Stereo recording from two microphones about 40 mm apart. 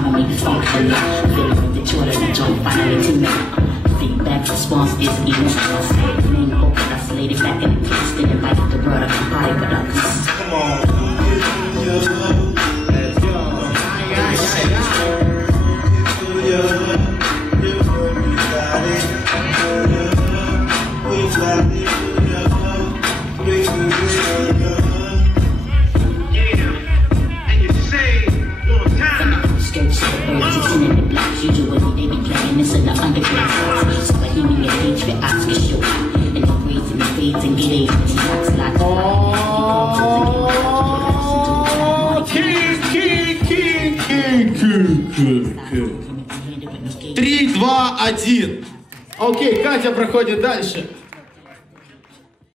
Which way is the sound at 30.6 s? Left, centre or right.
Left.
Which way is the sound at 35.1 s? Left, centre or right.
Left.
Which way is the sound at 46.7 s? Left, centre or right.
Centre.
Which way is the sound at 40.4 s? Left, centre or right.
Left.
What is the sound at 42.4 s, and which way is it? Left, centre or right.
Music, centre.